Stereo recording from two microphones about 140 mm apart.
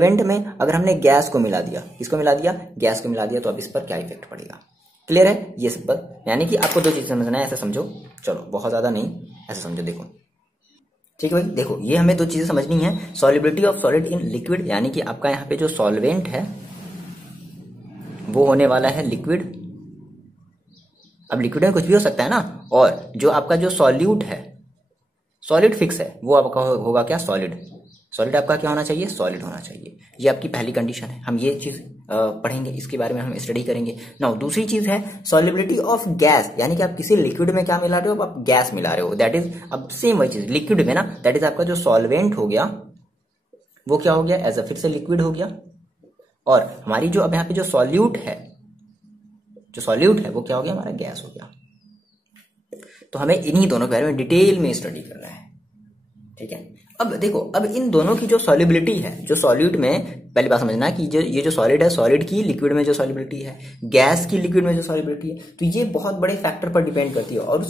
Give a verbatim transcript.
Event में अगर हमने गैस को मिला दिया, किसको मिला दिया, गैस को मिला दिया, तो अब इस पर क्या इफेक्ट पड़ेगा। क्लियर है ये सिंपल, यानी कि आपको दो चीज समझना है, ऐसा समझो, चलो बहुत ज्यादा नहीं, ऐसा समझो, देखो ठीक है भाई। देखो ये हमें दो चीजें समझनी है, solubility of solid in liquid, यानी कि आपका यहाँ पे जो सॉल्वेंट है वो होने वाला है लिक्विड। अब लिक्विड में कुछ भी हो सकता है ना, और जो आपका जो सॉल्यूट है, सॉलिड फिक्स है, वो आपका होगा क्या, सॉलिड। सॉलिड आपका क्या होना चाहिए, सॉलिड होना चाहिए। ये आपकी पहली कंडीशन है, हम ये चीज पढ़ेंगे, इसके बारे में हम स्टडी करेंगे। नाउ दूसरी चीज है सॉल्युबिलिटी ऑफ गैस, यानी कि आप किसी लिक्विड में क्या मिला रहे हो, आप गैस मिला रहे हो, दैट इज अब सेम वही चीज लिक्विड में ना, दैट इज आपका जो सॉल्वेंट हो गया वो क्या हो गया, एज अ फिर से लिक्विड हो गया, और हमारी जो अब यहाँ पे जो सॉल्यूट है, जो सॉल्यूट है वो क्या हो गया, हमारा गैस हो गया। तो हमें इन्हीं दोनों के बारे में डिटेल में स्टडी करना है, ठीक है। अब देखो, अब इन दोनों की जो सॉल्युबिलिटी है, जो सॉल्यूट में, पहली बात समझना कि जो ये जो सॉलिड है, सॉलिड की लिक्विड में जो सॉल्युबिलिटी है, गैस की लिक्विड में जो सॉल्युबिलिटी है, तो ये बहुत बड़े फैक्टर पर डिपेंड करती है, और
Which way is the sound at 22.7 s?
Centre (ahead or behind).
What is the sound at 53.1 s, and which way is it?
Speech, 15° right (ahead or behind).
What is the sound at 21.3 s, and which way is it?
Speech, 15° right (ahead or behind).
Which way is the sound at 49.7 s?
20° right (ahead or behind).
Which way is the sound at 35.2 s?
30° left (ahead or behind).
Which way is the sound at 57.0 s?
Centre (ahead or behind).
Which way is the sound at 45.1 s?
30° right (ahead or behind).